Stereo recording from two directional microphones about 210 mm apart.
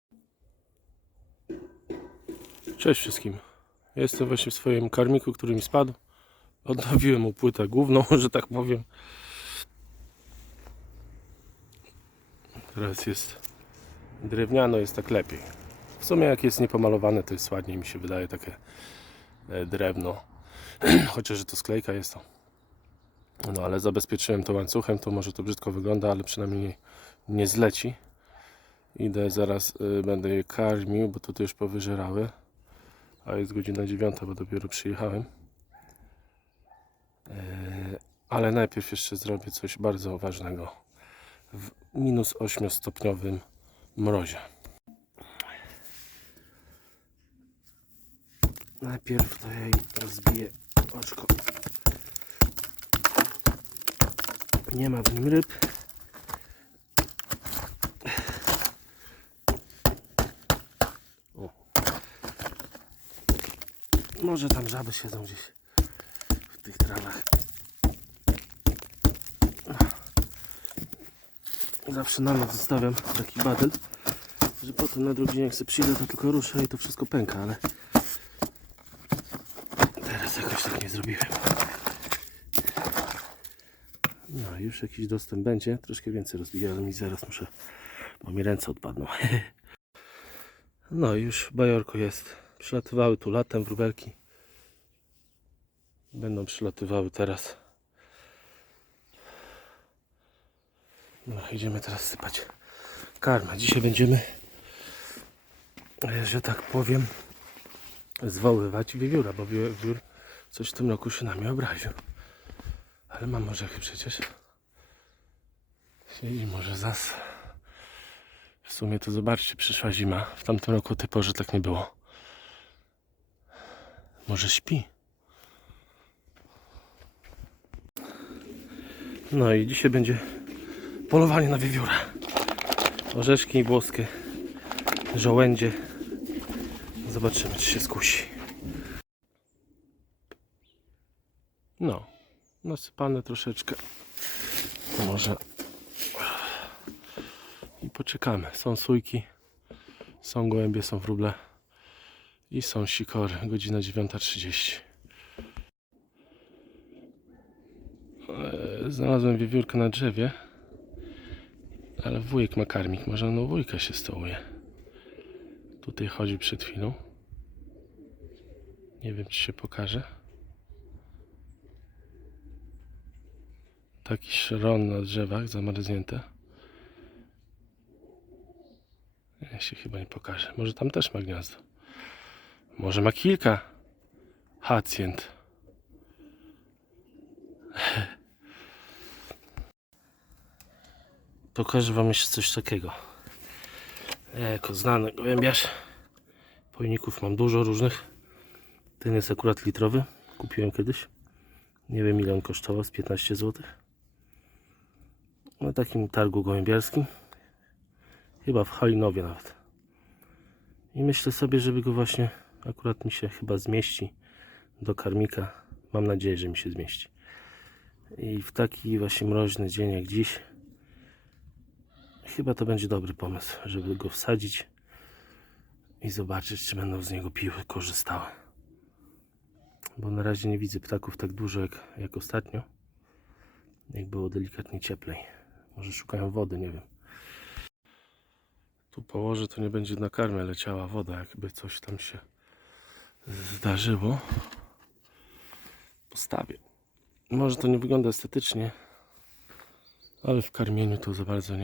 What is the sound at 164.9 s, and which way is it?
Bird, centre (ahead or behind).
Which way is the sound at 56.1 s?
Centre (ahead or behind).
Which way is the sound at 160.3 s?
5° left (ahead or behind).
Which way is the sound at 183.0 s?
5° right (ahead or behind).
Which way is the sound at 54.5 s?
5° left (ahead or behind).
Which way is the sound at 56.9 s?
Centre (ahead or behind).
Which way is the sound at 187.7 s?
Centre (ahead or behind).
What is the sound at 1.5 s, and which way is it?
Beatboxing, 60° right (ahead or behind).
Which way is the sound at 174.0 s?
5° right (ahead or behind).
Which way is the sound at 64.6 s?
15° left (ahead or behind).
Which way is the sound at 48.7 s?
10° left (ahead or behind).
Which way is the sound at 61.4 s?
Centre (ahead or behind).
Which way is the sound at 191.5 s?
5° right (ahead or behind).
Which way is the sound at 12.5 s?
10° right (ahead or behind).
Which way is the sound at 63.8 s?
5° left (ahead or behind).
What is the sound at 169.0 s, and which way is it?
Speech, centre (ahead or behind).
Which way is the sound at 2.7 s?
5° left (ahead or behind).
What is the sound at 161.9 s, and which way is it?
Speech, centre (ahead or behind).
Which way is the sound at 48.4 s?
5° right (ahead or behind).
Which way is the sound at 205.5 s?
10° right (ahead or behind).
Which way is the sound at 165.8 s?
5° right (ahead or behind).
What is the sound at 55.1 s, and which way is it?
Speech, 5° left (ahead or behind).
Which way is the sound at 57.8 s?
10° left (ahead or behind).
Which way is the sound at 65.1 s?
20° left (ahead or behind).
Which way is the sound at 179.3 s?
Centre (ahead or behind).